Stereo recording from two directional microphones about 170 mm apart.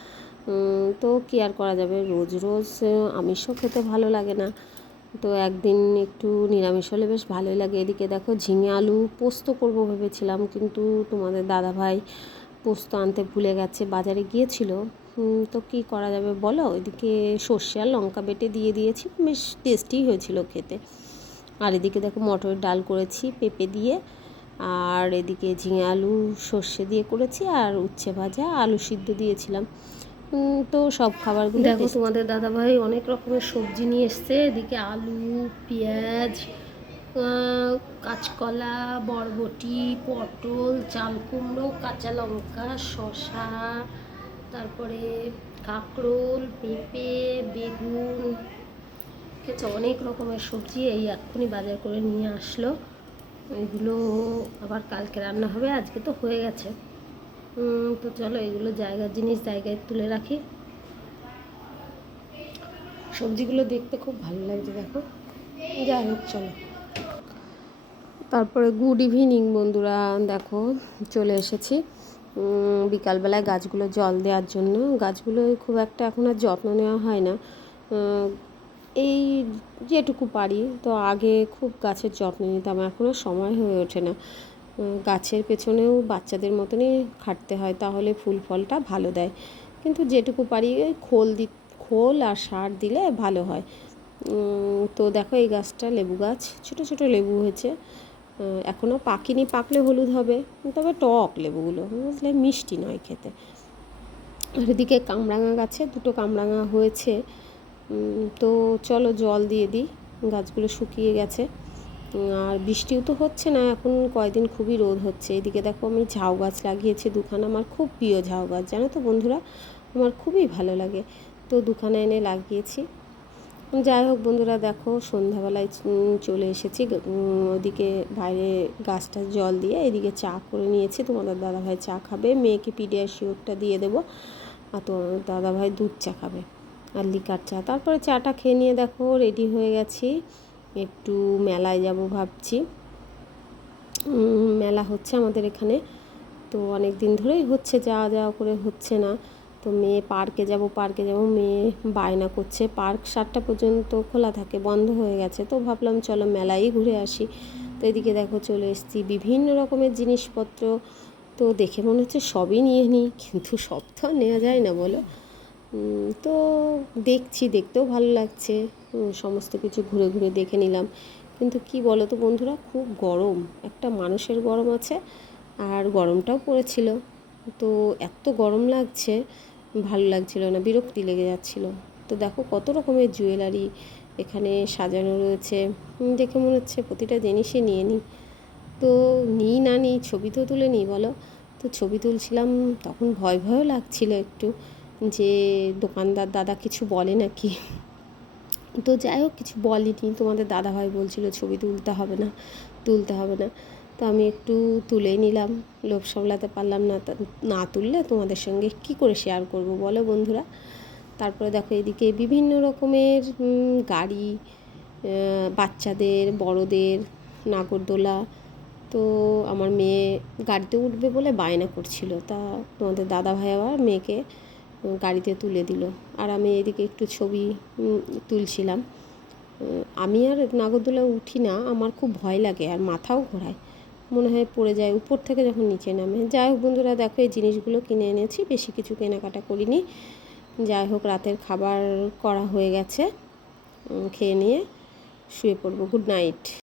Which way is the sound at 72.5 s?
15° left (ahead or behind).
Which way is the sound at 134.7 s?
40° left (ahead or behind).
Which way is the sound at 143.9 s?
30° left (ahead or behind).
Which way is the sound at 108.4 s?
40° left (ahead or behind).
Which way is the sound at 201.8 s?
50° left (ahead or behind).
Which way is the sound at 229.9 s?
50° left (ahead or behind).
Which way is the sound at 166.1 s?
45° left (ahead or behind).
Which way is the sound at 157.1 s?
40° left (ahead or behind).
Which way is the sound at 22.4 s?
35° left (ahead or behind).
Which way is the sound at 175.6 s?
50° left (ahead or behind).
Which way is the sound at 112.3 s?
40° left (ahead or behind).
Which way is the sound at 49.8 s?
5° right (ahead or behind).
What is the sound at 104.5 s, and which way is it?
A woman's voice, 45° left (ahead or behind).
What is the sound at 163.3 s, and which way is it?
Speech, 50° left (ahead or behind).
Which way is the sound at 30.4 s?
30° left (ahead or behind).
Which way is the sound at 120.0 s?
40° left (ahead or behind).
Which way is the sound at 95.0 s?
40° left (ahead or behind).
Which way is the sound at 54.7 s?
10° right (ahead or behind).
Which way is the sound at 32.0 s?
10° right (ahead or behind).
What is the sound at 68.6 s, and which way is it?
A woman's voice, 20° left (ahead or behind).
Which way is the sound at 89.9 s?
45° left (ahead or behind).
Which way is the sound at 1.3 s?
35° left (ahead or behind).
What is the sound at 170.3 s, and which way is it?
Speech, 45° left (ahead or behind).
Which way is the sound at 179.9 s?
50° left (ahead or behind).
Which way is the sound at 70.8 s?
15° left (ahead or behind).